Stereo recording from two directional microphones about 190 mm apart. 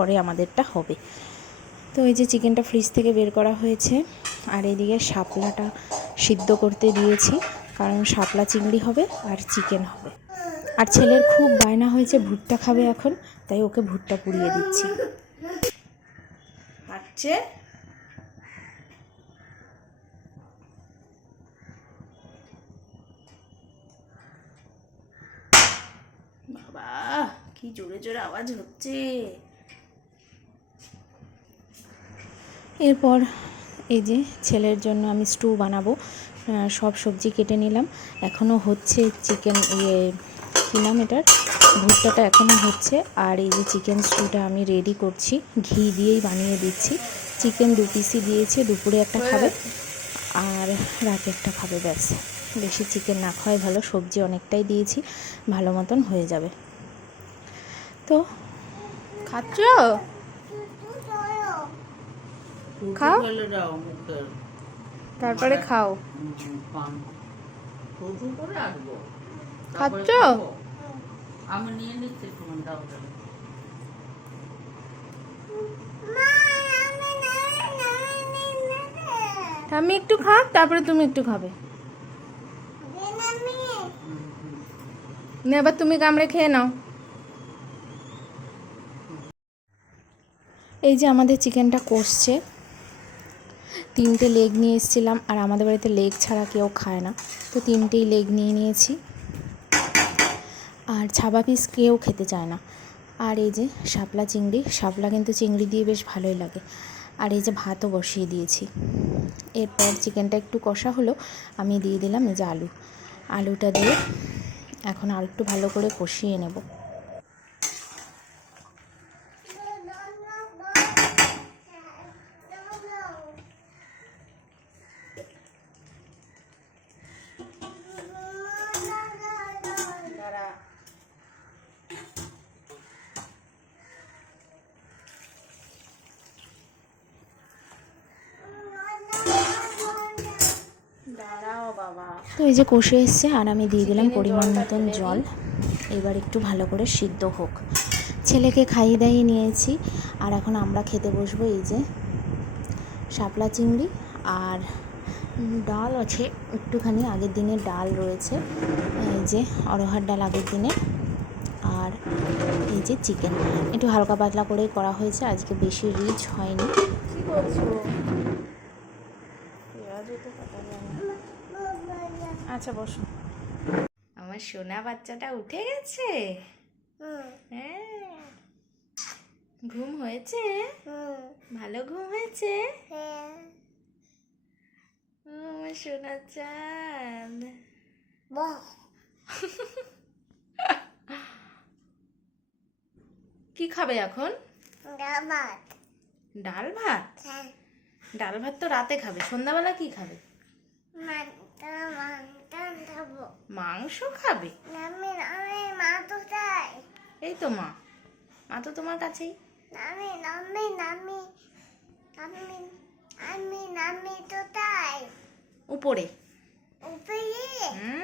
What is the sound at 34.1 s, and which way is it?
Speech, 35° left (ahead or behind).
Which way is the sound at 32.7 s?
35° left (ahead or behind).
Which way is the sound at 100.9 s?
25° left (ahead or behind).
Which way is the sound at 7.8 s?
40° left (ahead or behind).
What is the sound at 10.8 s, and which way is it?
A woman's voice, 40° left (ahead or behind).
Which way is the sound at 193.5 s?
5° left (ahead or behind).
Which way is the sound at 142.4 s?
40° left (ahead or behind).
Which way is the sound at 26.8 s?
5° left (ahead or behind).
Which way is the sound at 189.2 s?
Centre (ahead or behind).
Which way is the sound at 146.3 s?
30° left (ahead or behind).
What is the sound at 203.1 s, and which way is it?
Speech, 5° left (ahead or behind).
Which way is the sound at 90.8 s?
30° left (ahead or behind).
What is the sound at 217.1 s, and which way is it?
Child singing, 10° right (ahead or behind).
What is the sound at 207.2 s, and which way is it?
A woman's voice, 5° left (ahead or behind).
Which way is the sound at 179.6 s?
5° left (ahead or behind).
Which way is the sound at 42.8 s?
40° left (ahead or behind).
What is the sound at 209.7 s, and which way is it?
Child singing, 10° right (ahead or behind).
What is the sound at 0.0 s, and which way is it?
A woman's voice, 40° left (ahead or behind).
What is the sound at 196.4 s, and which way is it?
A woman's voice, 5° left (ahead or behind).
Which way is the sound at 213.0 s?
10° right (ahead or behind).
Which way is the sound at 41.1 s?
35° left (ahead or behind).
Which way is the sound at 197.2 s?
10° right (ahead or behind).